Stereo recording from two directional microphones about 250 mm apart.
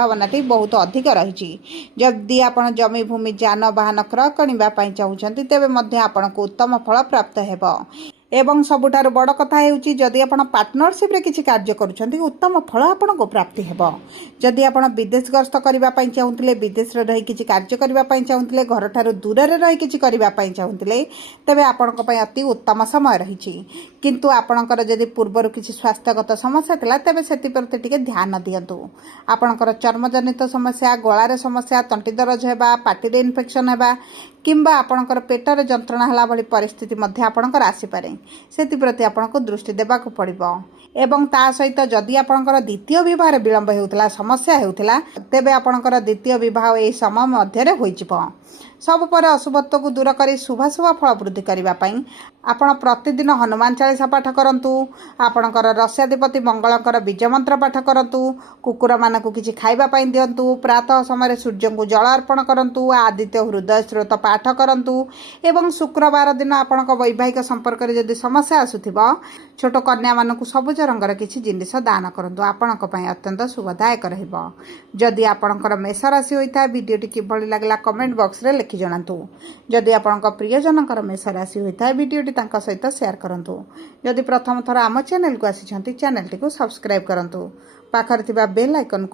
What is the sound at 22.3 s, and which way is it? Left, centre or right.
A woman's voice, centre.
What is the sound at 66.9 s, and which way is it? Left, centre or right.
A woman's voice, centre.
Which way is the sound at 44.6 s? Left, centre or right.
Centre.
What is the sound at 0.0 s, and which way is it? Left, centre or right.
Speech, right.